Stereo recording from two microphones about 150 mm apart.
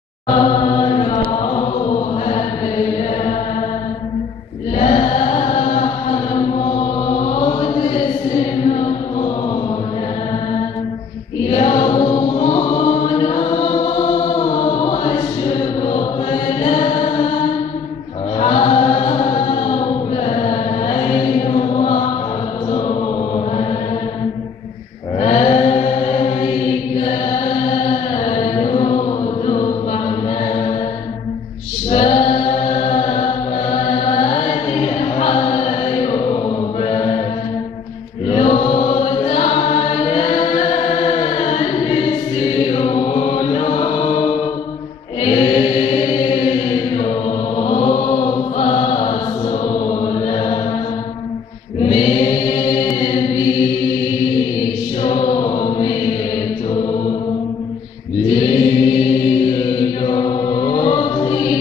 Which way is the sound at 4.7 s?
45° left (ahead or behind).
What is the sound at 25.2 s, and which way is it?
Chant, 45° left (ahead or behind).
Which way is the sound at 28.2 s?
40° left (ahead or behind).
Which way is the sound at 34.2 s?
45° left (ahead or behind).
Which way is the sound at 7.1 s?
45° left (ahead or behind).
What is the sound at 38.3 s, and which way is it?
Mantra, 40° left (ahead or behind).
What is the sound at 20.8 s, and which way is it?
Chant, 35° left (ahead or behind).